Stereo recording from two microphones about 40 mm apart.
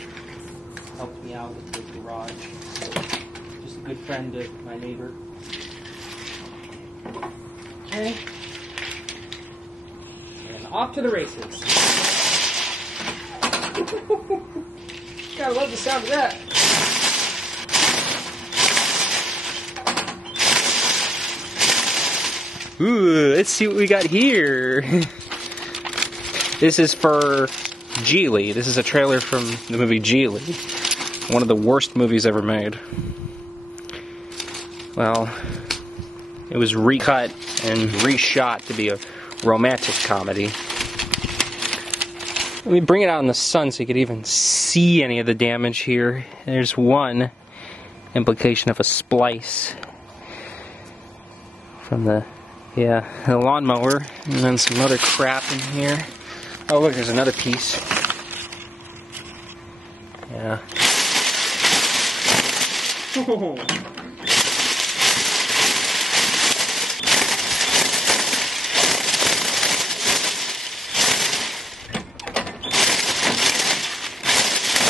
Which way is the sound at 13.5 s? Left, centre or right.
Right.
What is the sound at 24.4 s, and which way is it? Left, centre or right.
Speech, centre.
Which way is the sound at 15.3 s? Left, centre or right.
Centre.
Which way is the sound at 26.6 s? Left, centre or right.
Left.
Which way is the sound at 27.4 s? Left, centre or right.
Centre.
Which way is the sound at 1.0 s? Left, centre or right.
Centre.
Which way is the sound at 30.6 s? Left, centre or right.
Centre.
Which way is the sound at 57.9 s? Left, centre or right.
Right.